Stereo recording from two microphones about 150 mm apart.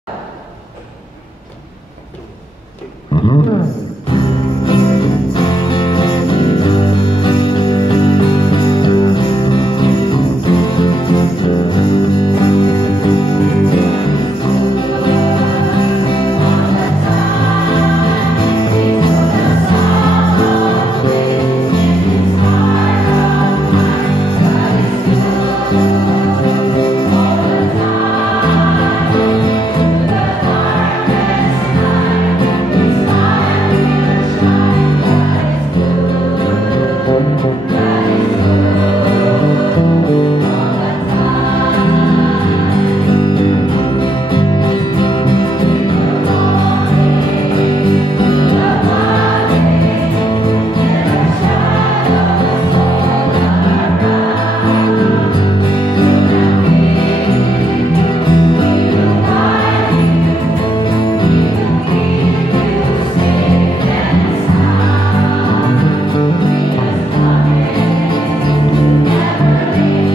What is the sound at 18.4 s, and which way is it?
Music, 30° left (ahead or behind).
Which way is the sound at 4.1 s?
30° left (ahead or behind).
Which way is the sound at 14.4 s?
35° left (ahead or behind).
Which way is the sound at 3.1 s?
35° left (ahead or behind).